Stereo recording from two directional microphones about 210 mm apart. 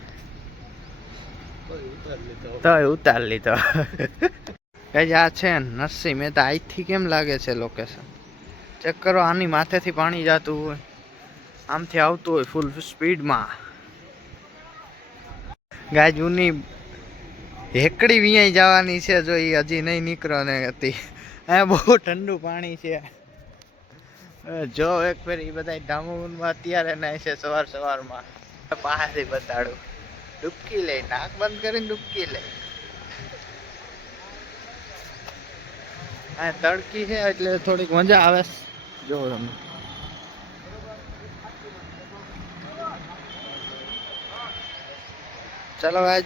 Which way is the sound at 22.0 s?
40° left (ahead or behind).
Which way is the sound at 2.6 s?
10° right (ahead or behind).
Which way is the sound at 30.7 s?
5° right (ahead or behind).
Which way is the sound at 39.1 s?
20° right (ahead or behind).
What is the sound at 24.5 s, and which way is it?
Speech, 5° left (ahead or behind).